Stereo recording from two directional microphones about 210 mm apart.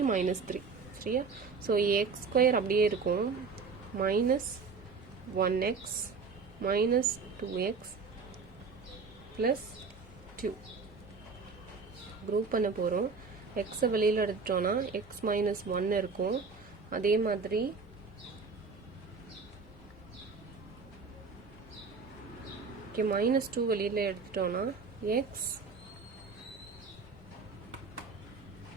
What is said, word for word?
Minus three சரியா. So X square அப்படியே இருக்கும், minus one X minus two X plus two. Group பண்ண போகிறோம். எக்ஸை வெளியில் எடுத்துட்டோன்னா எக்ஸ் மைனஸ் ஒன் இருக்கும். அதே மாதிரி ஓகே மைனஸ் டூ வெளியில் எடுத்துட்டோன்னா எக்ஸ்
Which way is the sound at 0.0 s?
35° right (ahead or behind).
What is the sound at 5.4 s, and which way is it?
Speech, 45° right (ahead or behind).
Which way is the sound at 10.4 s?
45° right (ahead or behind).